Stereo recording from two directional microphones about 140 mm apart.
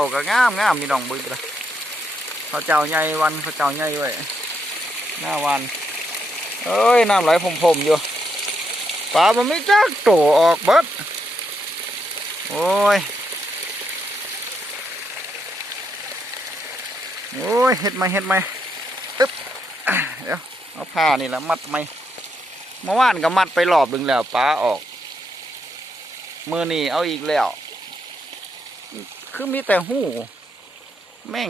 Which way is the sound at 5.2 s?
5° right (ahead or behind).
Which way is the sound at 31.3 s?
Centre (ahead or behind).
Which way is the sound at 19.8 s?
15° right (ahead or behind).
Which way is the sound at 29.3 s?
15° left (ahead or behind).